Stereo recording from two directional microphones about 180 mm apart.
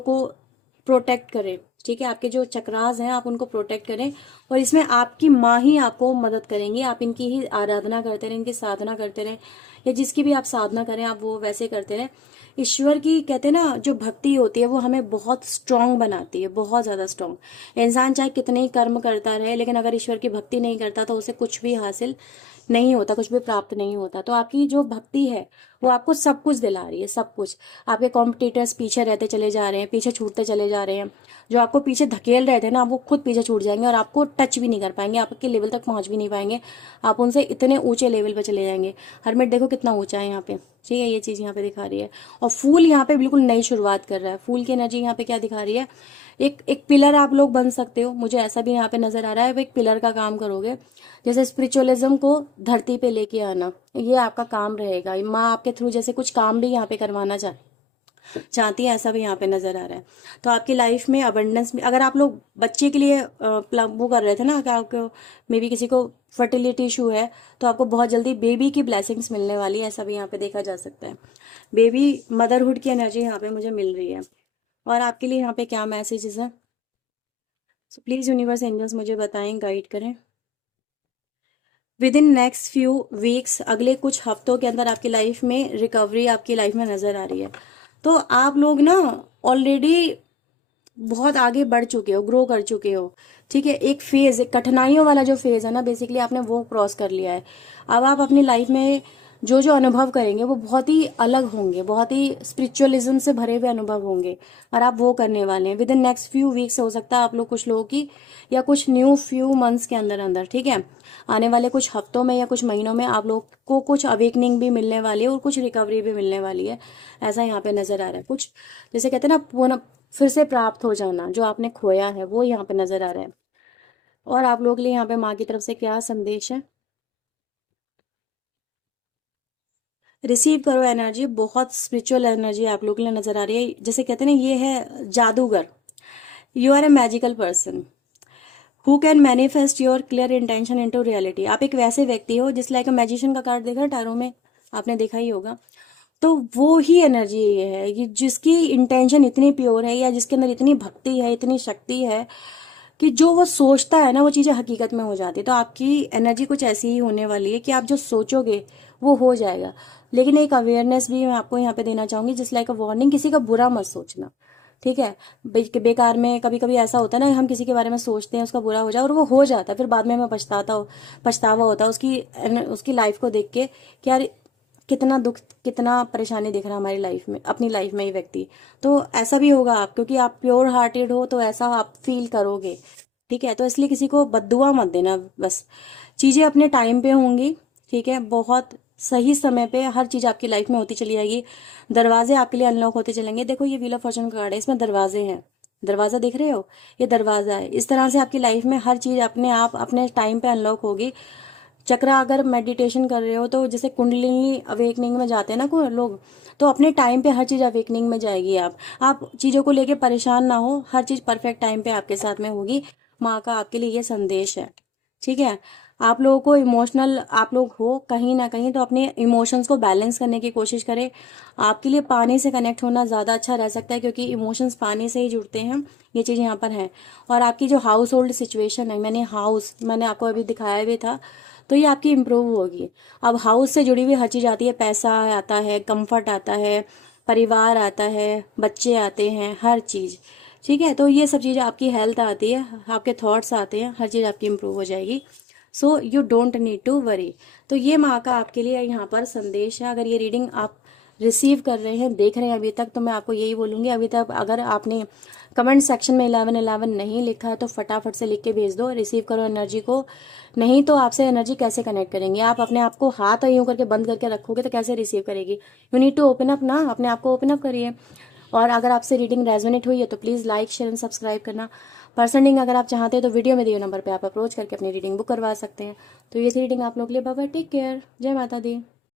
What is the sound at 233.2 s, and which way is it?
Speech, 30° left (ahead or behind).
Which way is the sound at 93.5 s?
45° left (ahead or behind).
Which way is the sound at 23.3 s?
20° left (ahead or behind).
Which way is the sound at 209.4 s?
35° left (ahead or behind).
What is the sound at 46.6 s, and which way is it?
A woman's voice, 35° left (ahead or behind).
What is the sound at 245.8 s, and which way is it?
A woman's voice, 50° left (ahead or behind).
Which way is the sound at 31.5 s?
35° left (ahead or behind).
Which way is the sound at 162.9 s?
25° left (ahead or behind).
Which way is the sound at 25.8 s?
40° left (ahead or behind).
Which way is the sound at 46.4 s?
40° left (ahead or behind).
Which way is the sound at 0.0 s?
40° left (ahead or behind).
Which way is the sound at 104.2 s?
35° left (ahead or behind).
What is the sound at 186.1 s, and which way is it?
A woman's voice, 35° left (ahead or behind).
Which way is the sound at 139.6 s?
40° left (ahead or behind).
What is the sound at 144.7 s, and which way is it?
A woman's voice, 45° left (ahead or behind).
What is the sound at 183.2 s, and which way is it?
Speech, 35° left (ahead or behind).